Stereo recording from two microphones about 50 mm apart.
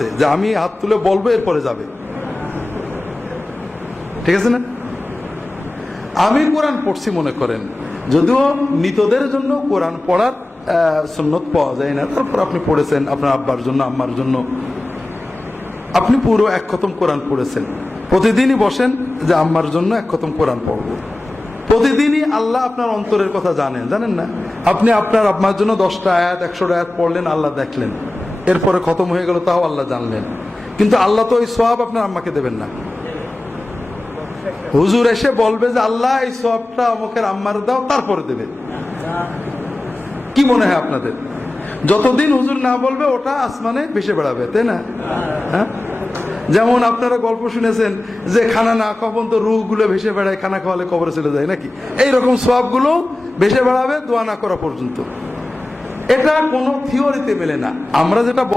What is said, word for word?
যে আমি হাত তুলে বলবো এরপরে যাবে, ঠিক আছে না? আমি কোরআন পড়ছি মনে করেন, যদিও নিতদের জন্য কোরআন পড়ার সুন্নত পাওয়া যায় না, তারপর আপনি পড়েছেন আপনার আব্বার জন্য আম্মার জন্য, আপনি পুরো এক খতম কোরআন পড়েছেন, প্রতিদিনই বসেন যে আম্মার জন্য এক খতম কোরআন পড়বো। প্রতিদিনই আল্লাহ আপনার অন্তরের কথা জানেন, জানেন না? আপনি আপনার আম্মার জন্য দশটা আয়াত একশোটা আয়াত পড়লেন, আল্লাহ দেখলেন, এরপরে খতম হয়ে গেল, তাও আল্লাহ জানলেন। কিন্তু আল্লাহ তো ওই সওয়াব আপনার আম্মাকে দেবেন না। হুজুর এসে বলবে যে আল্লাহ এই সওয়াবটা অমুকের আম্মার দাও, তারপরে দেবে। কি মনে হয় আপনাদের? যতদিন হুজুর না বলবে ওটা আসমানে ভেসে বেড়াবে, তাই না? হ্যাঁ, যেমন আপনারা গল্প শুনেছেন যে খানা না খাওয়া পর্যন্ত রূহ গুলো ভেসে বেড়ায়, খানা খাওয়ালে কবরে চলে যায় নাকি? এইরকম সওয়াব গুলো ভেসে বেড়াবে দোয়া না করা পর্যন্ত। এটা কোনো থিওরিতে মেলে না। আমরা যেটা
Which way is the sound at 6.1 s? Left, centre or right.
Centre.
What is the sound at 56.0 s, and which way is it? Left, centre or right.
A man's voice, centre.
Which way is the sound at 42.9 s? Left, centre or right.
Centre.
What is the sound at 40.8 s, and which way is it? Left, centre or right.
Speech, left.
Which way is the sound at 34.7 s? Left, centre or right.
Centre.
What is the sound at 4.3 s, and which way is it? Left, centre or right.
A man's voice, centre.